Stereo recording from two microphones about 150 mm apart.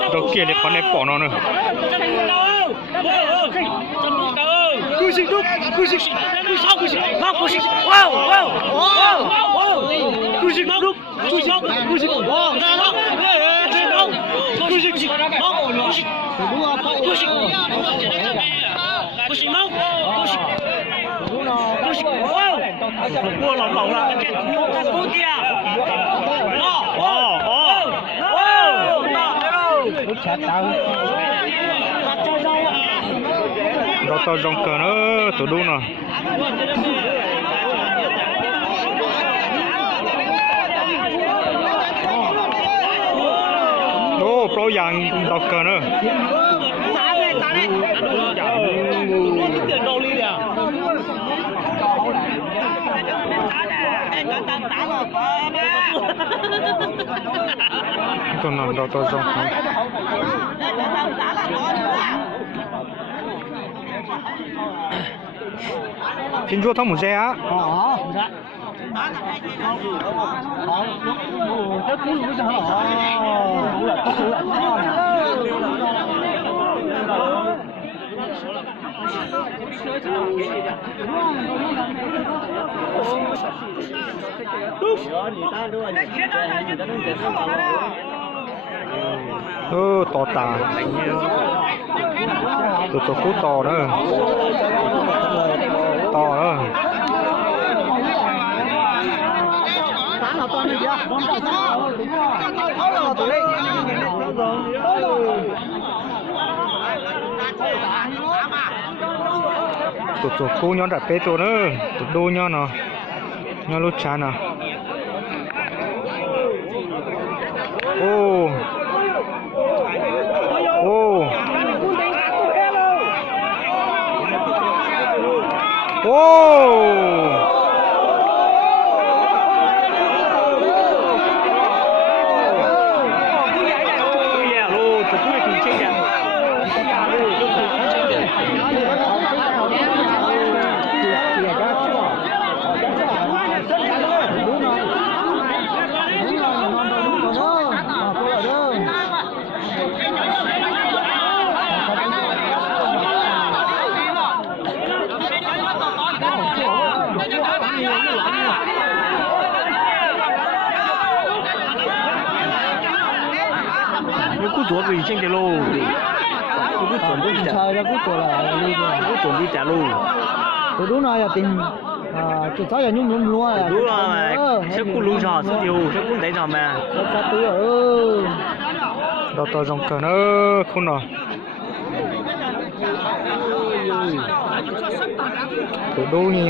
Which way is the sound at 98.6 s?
50° left (ahead or behind).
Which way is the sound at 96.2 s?
10° right (ahead or behind).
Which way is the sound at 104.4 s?
45° left (ahead or behind).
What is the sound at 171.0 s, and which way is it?
Speech, 35° left (ahead or behind).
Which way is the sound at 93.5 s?
Centre (ahead or behind).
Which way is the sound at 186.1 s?
30° right (ahead or behind).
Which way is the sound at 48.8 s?
30° left (ahead or behind).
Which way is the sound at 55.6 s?
40° left (ahead or behind).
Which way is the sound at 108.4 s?
70° right (ahead or behind).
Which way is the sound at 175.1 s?
85° right.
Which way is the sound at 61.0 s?
60° right (ahead or behind).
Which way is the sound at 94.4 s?
40° left (ahead or behind).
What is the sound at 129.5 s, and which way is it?
Chatter, 45° left (ahead or behind).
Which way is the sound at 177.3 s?
35° left (ahead or behind).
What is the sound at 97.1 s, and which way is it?
Chatter, 35° left (ahead or behind).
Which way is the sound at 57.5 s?
30° right (ahead or behind).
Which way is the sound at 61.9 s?
55° right (ahead or behind).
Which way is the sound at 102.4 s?
40° right (ahead or behind).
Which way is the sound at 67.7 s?
40° left (ahead or behind).